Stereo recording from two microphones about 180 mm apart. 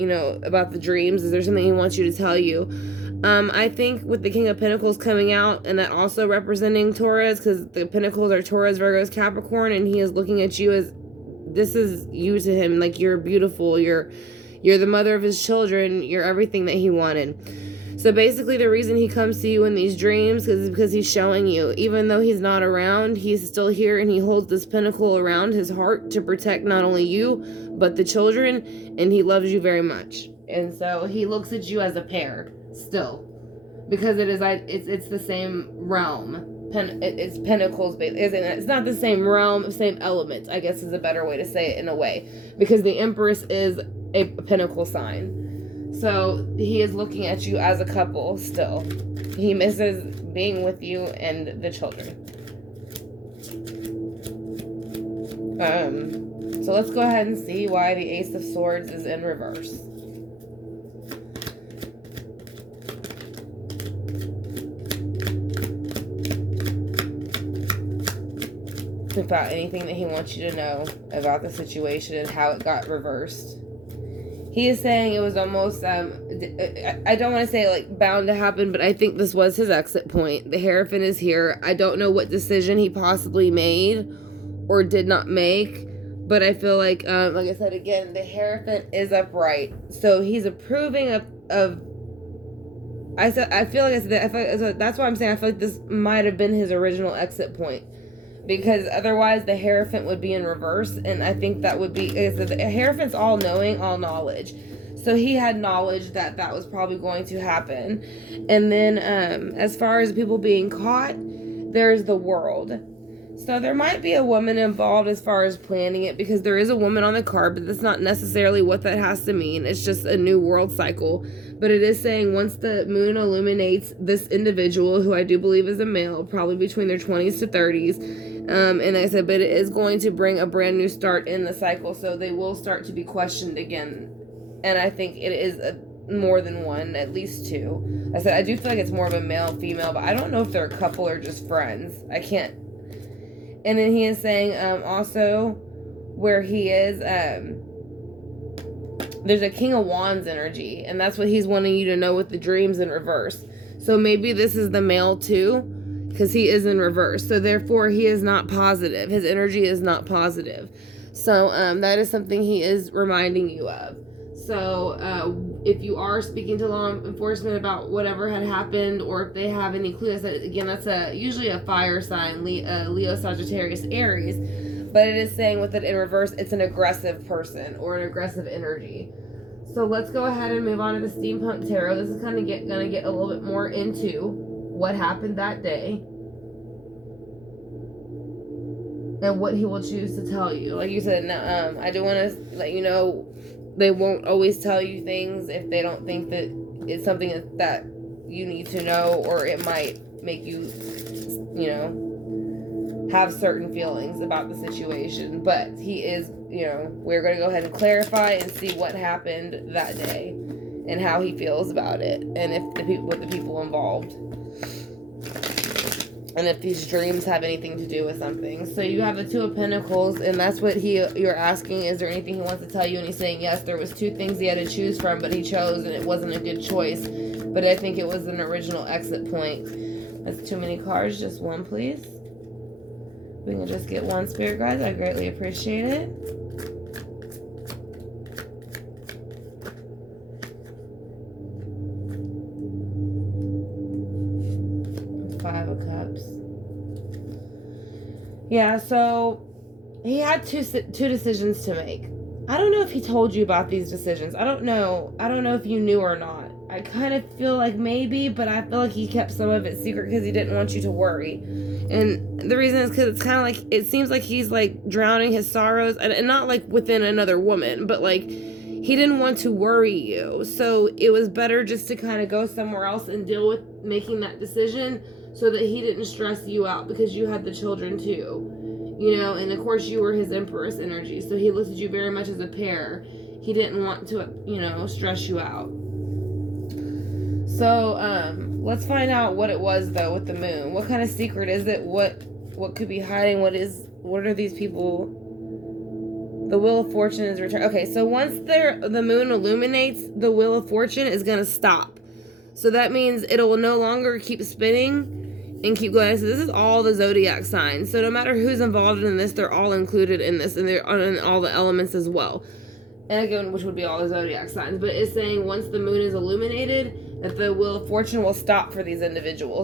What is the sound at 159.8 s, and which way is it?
A woman's voice, 65° right (ahead or behind).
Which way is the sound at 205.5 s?
45° right (ahead or behind).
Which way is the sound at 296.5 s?
60° right (ahead or behind).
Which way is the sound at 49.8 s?
50° right (ahead or behind).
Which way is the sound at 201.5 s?
45° right (ahead or behind).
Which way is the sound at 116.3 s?
60° right (ahead or behind).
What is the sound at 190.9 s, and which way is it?
A woman's voice, 45° right (ahead or behind).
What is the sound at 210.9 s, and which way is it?
Speech, 50° right (ahead or behind).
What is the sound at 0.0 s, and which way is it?
Speech, 55° right (ahead or behind).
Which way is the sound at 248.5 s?
45° right (ahead or behind).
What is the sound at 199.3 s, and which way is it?
A woman's voice, 45° right (ahead or behind).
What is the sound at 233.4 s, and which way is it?
Speech, 40° right (ahead or behind).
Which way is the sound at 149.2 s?
50° right (ahead or behind).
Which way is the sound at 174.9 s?
60° right (ahead or behind).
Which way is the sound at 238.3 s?
20° right (ahead or behind).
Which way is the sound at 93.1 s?
55° right (ahead or behind).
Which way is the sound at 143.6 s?
50° right (ahead or behind).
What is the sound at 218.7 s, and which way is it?
A woman's voice, 35° right (ahead or behind).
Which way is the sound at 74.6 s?
50° right (ahead or behind).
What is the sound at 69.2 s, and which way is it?
Speech, 50° right (ahead or behind).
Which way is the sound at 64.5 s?
25° right (ahead or behind).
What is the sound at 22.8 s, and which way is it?
Speech, 70° right (ahead or behind).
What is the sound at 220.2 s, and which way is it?
A woman's voice, 55° right (ahead or behind).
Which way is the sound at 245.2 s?
40° right (ahead or behind).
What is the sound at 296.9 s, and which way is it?
Speech, 55° right (ahead or behind).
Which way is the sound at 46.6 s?
35° right (ahead or behind).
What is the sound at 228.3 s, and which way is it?
Speech, 40° right (ahead or behind).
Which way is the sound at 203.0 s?
45° right (ahead or behind).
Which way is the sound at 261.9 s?
60° right (ahead or behind).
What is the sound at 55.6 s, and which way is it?
A woman's voice, 45° right (ahead or behind).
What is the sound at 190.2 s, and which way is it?
Speech, 20° right (ahead or behind).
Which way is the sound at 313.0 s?
40° right (ahead or behind).